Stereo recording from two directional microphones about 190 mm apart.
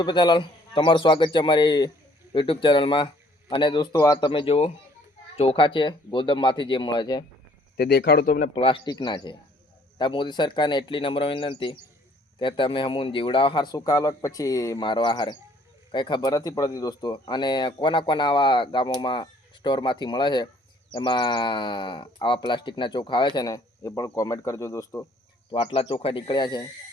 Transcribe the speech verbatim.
Channel તમારું સ્વાગત છે અમારી યુટ્યુબ ચેનલમાં। અને દોસ્તો આ તમે જુઓ ચોખા છે ગોદામમાંથી જે મળે છે તે દેખાડું તમને પ્લાસ્ટિકના છે। તો મોદી સરકારને એટલી નમ્ર વિનંતી કે તમે હમું જીવડા આહાર શું કાલો પછી મારો આહાર કંઈ ખબર નથી પડતી દોસ્તો। અને કોના કોના આવા ગામોમાં સ્ટોરમાંથી મળે છે એમાં આવા પ્લાસ્ટિકના ચોખા આવે છે ને એ પણ કોમેન્ટ કરજો દોસ્તો। તો આટલા ચોખા નીકળ્યા છે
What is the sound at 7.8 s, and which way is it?
Speech, 55° left (ahead or behind).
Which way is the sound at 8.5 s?
25° left (ahead or behind).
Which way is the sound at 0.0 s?
25° left (ahead or behind).